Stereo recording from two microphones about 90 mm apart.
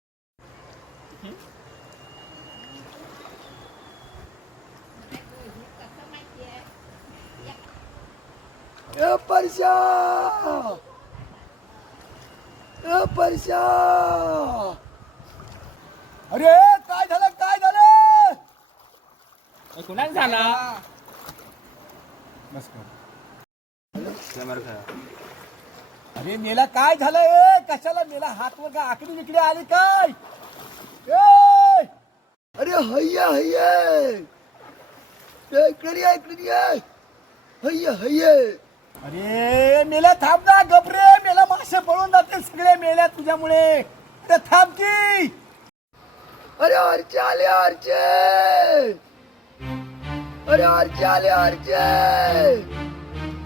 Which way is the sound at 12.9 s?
65° right (ahead or behind).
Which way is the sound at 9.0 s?
80° right.